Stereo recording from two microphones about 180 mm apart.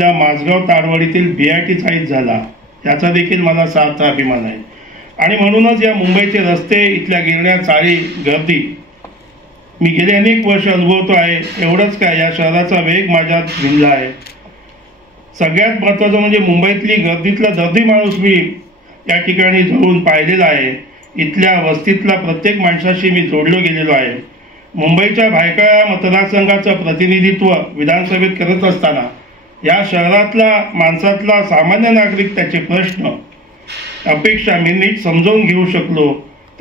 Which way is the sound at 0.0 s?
45° right (ahead or behind).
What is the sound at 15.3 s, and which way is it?
A man's voice, 45° right (ahead or behind).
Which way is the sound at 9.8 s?
45° right (ahead or behind).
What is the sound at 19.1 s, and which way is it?
Speech, 45° right (ahead or behind).